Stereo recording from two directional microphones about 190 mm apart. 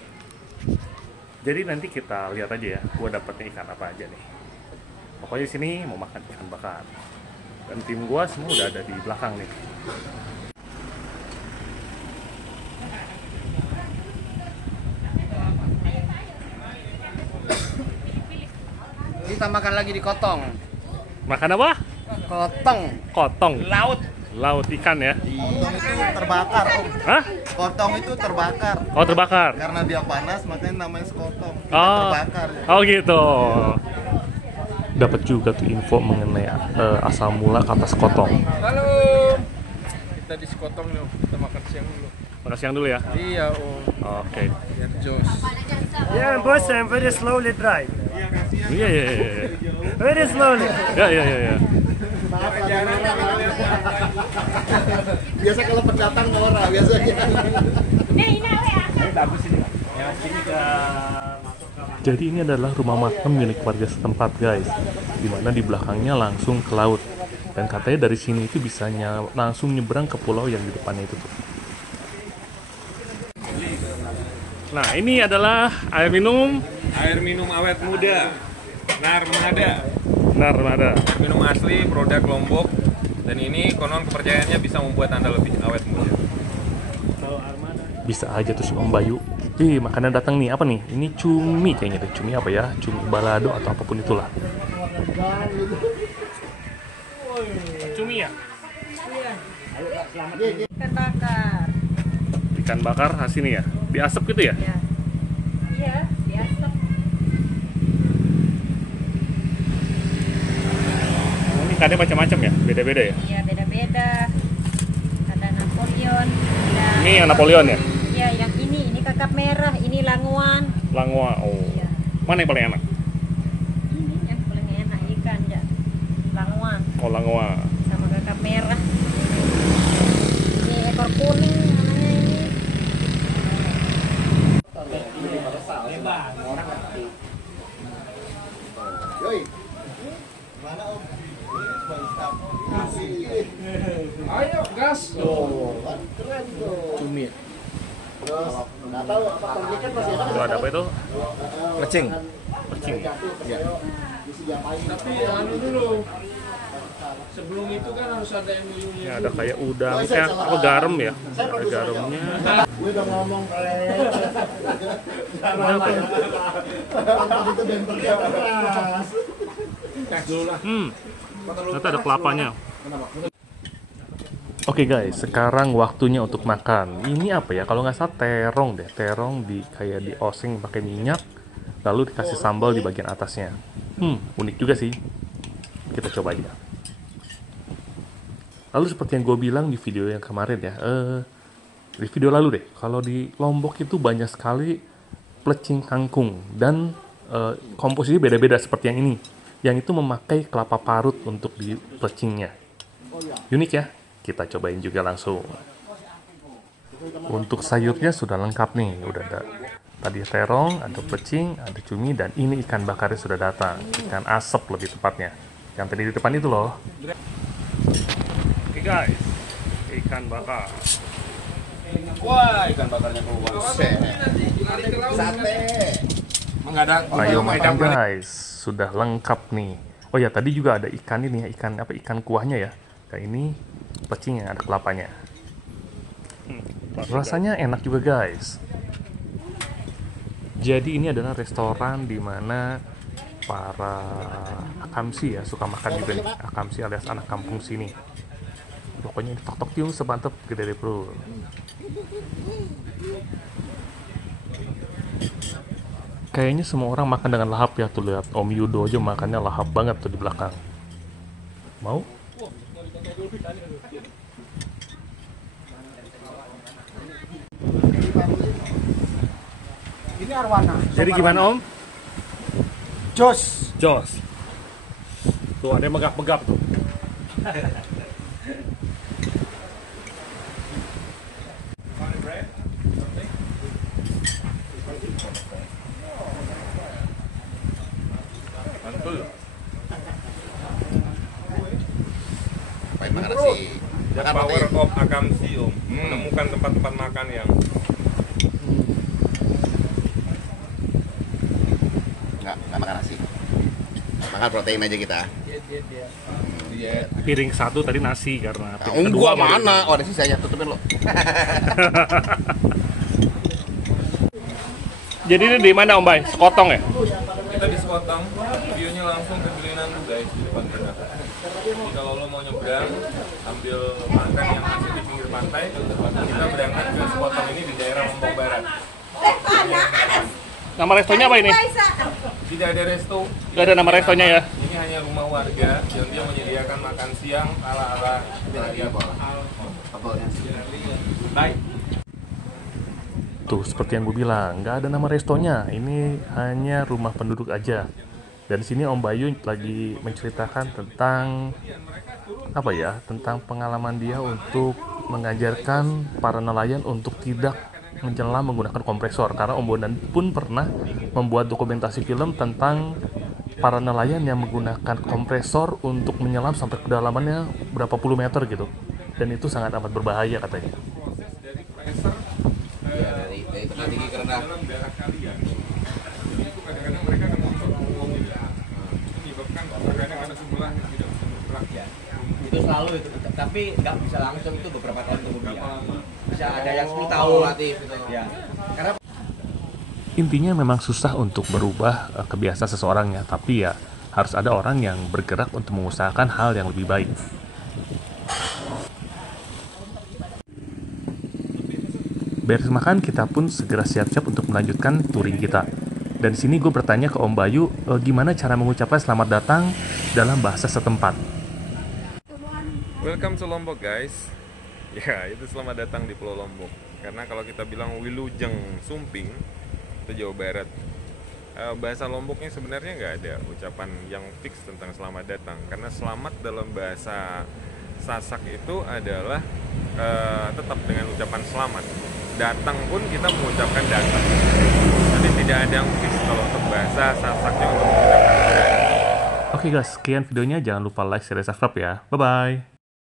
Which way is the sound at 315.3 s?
5° left (ahead or behind).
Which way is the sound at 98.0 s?
5° right (ahead or behind).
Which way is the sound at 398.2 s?
Centre (ahead or behind).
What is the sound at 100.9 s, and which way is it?
Speech, 5° left (ahead or behind).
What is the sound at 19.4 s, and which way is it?
Speech, 5° left (ahead or behind).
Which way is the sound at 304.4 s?
45° left (ahead or behind).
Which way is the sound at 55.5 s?
65° left (ahead or behind).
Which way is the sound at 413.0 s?
Centre (ahead or behind).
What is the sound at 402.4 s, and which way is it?
Speech, centre (ahead or behind).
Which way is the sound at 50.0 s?
10° right (ahead or behind).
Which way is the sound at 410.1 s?
Centre (ahead or behind).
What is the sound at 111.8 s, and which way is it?
Speech, 5° left (ahead or behind).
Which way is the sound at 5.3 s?
10° left (ahead or behind).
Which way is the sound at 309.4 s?
40° left (ahead or behind).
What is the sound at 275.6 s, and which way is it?
Speech, 25° left (ahead or behind).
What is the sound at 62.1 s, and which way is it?
Speech, centre (ahead or behind).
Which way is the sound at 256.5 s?
Centre (ahead or behind).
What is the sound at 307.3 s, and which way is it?
A man's voice, centre (ahead or behind).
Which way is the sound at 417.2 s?
Centre (ahead or behind).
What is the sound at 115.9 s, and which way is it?
Vehicle, 45° left (ahead or behind).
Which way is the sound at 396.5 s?
Centre (ahead or behind).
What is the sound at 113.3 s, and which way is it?
Speech, 45° left (ahead or behind).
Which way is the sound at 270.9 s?
20° left (ahead or behind).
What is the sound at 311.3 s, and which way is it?
Bleat, 15° left (ahead or behind).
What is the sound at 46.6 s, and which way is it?
Speech, centre (ahead or behind).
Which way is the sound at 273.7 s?
35° left (ahead or behind).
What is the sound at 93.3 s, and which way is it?
Speech, centre (ahead or behind).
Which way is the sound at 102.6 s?
5° left (ahead or behind).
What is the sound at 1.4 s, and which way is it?
Speech, 10° left (ahead or behind).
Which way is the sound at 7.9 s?
10° left (ahead or behind).